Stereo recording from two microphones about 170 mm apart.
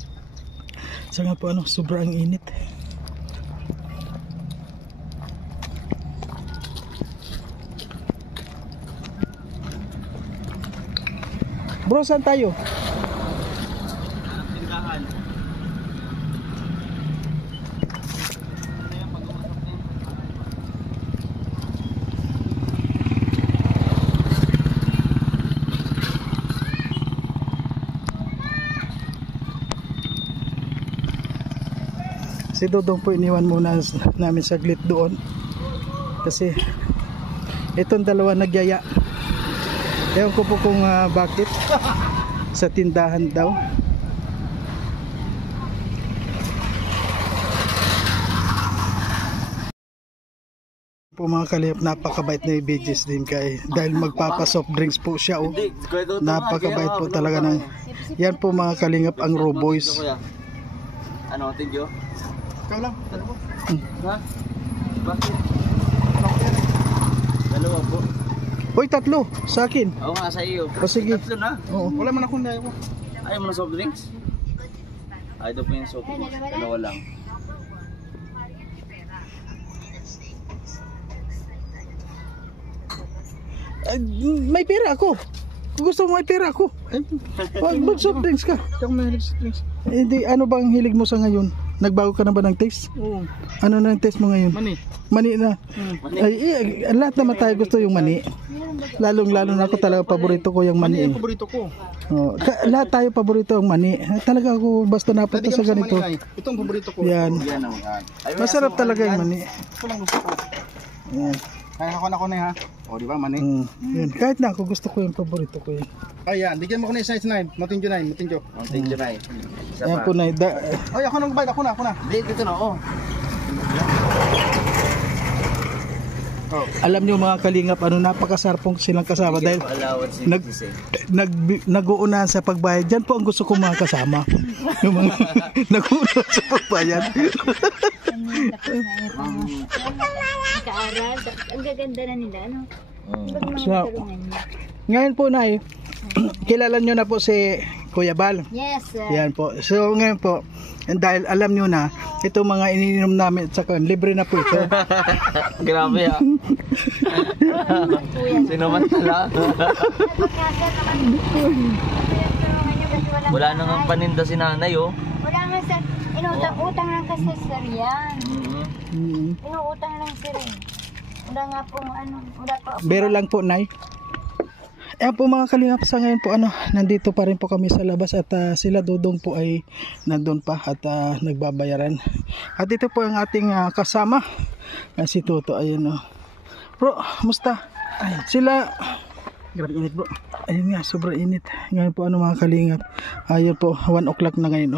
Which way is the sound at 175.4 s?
75° right (ahead or behind).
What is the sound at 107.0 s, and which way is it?
Speech, 35° right (ahead or behind).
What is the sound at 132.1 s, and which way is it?
Speech, 20° right (ahead or behind).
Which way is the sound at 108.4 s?
10° right (ahead or behind).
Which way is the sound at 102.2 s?
35° right (ahead or behind).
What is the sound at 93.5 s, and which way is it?
Speech, 70° right (ahead or behind).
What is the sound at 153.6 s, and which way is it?
Speech, 60° right (ahead or behind).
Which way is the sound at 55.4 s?
15° left (ahead or behind).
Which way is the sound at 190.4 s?
20° right (ahead or behind).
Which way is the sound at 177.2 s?
40° right (ahead or behind).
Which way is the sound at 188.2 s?
30° right (ahead or behind).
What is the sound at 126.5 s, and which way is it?
A man's voice, 40° right (ahead or behind).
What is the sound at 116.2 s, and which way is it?
Speech, 90° right.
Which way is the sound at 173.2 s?
45° right (ahead or behind).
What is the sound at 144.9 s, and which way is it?
A man's voice, 25° right (ahead or behind).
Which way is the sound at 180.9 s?
55° right (ahead or behind).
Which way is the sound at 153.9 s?
40° right (ahead or behind).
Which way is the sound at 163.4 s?
5° right (ahead or behind).